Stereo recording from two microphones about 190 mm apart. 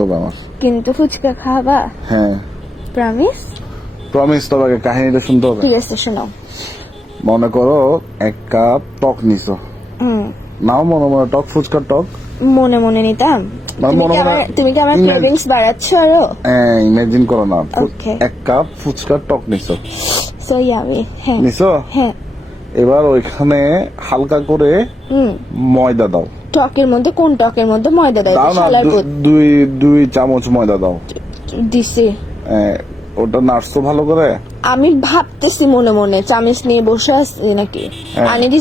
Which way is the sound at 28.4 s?
20° right (ahead or behind).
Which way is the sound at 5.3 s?
Centre (ahead or behind).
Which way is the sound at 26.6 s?
20° left (ahead or behind).